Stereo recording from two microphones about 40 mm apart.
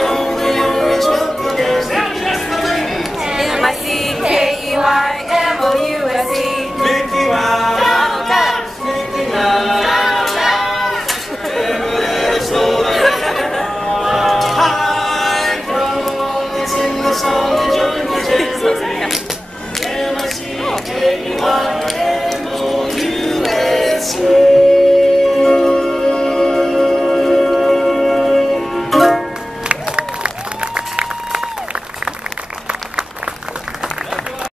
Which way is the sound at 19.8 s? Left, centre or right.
Centre.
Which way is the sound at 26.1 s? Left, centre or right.
Centre.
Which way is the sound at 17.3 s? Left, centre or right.
Centre.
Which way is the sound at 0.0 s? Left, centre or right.
Centre.